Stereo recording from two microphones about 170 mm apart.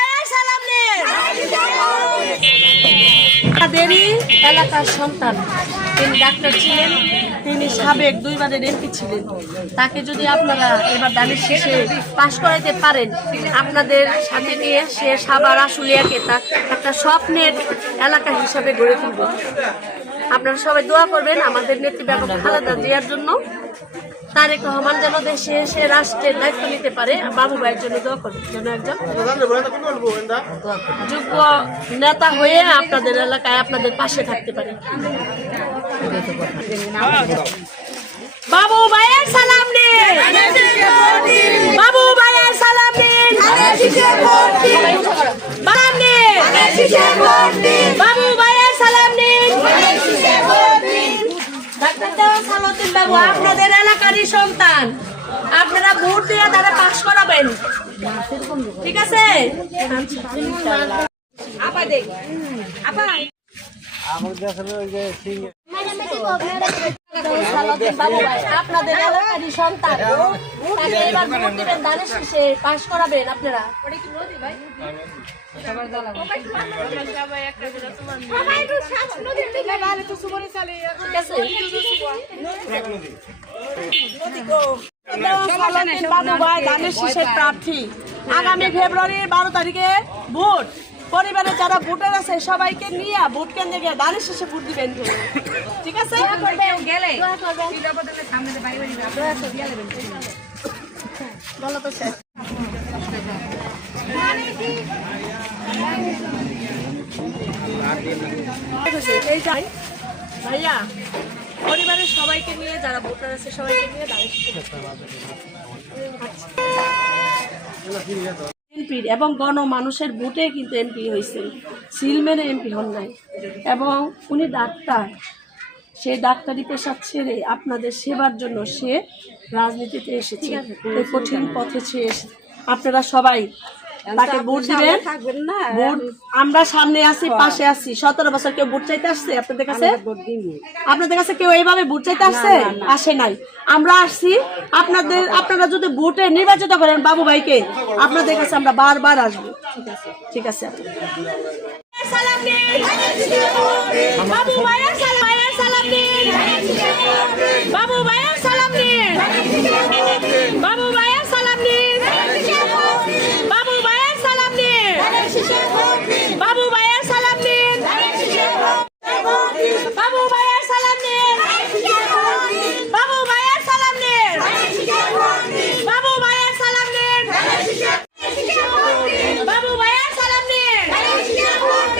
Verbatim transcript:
আমাদেরই এলাকার সন্তান, তিনি ডাক্তার ছিলেন, তিনি সাবেক দুইবারের এমপি ছিলেন। তাকে যদি আপনারা এবার দানের শেষে পাশ করাইতে পারেন, আপনাদের সাথে নিয়ে সে সাভার আশুলিয়াকে তার একটা স্বপ্নের এলাকা হিসাবে গড়ে তুলবে। আপনারা সবাই দোয়া করবেন আমাদের নেত্রী বেগম খালেদা জিয়ার জন্য। তারেক রহমান যেন দেশে এসে রাষ্ট্রের দায়িত্ব নিতে পারে। বাবু ভাইয়ের জন্য দোয়া করবেন, যেন একজন যোগ্য নেতা হয়ে আপনাদের এলাকায় আপনাদের পাশে থাকতে পারে। বাবু ভাইয়ের সালাম নিন, বাবু ভাইয়ের সালাম নিন, সালাম নিন, বাবু ভাইয়ের সালাম নিন। বাবু আপনাদের এলাকারই সন্তান, আপনারা ভোট দিয়ে তারা পাস করাবেন, ঠিক আছে? আপা দেখ আপা আপনাদের এলাকারই সন্তান, তাকে এবার ভোট দিবেন, দানের শেষে পাস করাবেন আপনারা। প্রার্থী আগামী ফেব্রুয়ারির বারো তারিখে ভোট। পরিবারের যারা ভোটার আছে সবাইকে নিয়ে ভোট কেন্দ্রে গিয়ে দানের শেষে ভোট দিবেন, ঠিক আছে? বলো তো শেষ। ভাইয়া পরিবারের সবাইকে নিয়ে যারা ভোটার আছে সবাইকে নিয়ে এমপির এবং গণমানুষের ভোটে কিন্তু এমপি হয়েছেন, সিলমেরে এমপি হন নাই। এবং উনি ডাক্তার, সেই ডাক্তারি পেশা ছেড়ে আপনাদের সেবার জন্য সে রাজনীতিতে এসেছে, এই কঠিন পথে সে এসে। আপনারা সবাই তাকে ভোট দিবেন। ভোট আমরা সামনে আছি, পাশে আছি। সতেরো বছর কেউ ভোট চাইতে আসছে আপনাদের কাছে? আপনাদের কাছে কেউ এইভাবে ভোট চাইতে আসছে? আসে নাই। আমরা আসছি আপনাদের, আপনারা যদি ভোটে নির্বাচিত করেন বাবু ভাইকে, আপনাদের কাছে আমরা বারবার আসবো, ঠিক আছে? বাবু ভাইয়ের সালাম দিন, বাবু ভাইয়ের সালাম দিন, বাবু ভাইয়ের সালাম দিন, বাবু ভাইয়ের সালাম দিন, বাবু ভাইয়ের সালাম দিন, বাবু ভাইয়ের সালাম দিন, বাবু ভাইয়ের সালাম দিন, বাবু ভাইয়ের সালাম দিন, বাবু ভাইয়ের সালাম দিন।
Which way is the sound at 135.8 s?
10° left (ahead or behind).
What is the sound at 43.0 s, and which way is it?
Music, 15° right (ahead or behind).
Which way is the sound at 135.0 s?
Centre (ahead or behind).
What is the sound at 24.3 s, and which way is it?
A woman's voice, 10° left (ahead or behind).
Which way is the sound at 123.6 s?
15° left (ahead or behind).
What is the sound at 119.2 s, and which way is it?
Speech, 10° left (ahead or behind).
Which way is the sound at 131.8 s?
20° left (ahead or behind).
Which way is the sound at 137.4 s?
5° left (ahead or behind).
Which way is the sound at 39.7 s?
10° right (ahead or behind).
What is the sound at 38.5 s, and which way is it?
A woman's voice, centre (ahead or behind).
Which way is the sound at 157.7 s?
5° left (ahead or behind).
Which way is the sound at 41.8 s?
5° right (ahead or behind).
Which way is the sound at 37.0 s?
45° left (ahead or behind).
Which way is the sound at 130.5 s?
5° right (ahead or behind).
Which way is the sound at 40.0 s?
90° left.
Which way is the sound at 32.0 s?
5° left (ahead or behind).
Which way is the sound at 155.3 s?
5° left (ahead or behind).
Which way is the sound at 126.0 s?
10° left (ahead or behind).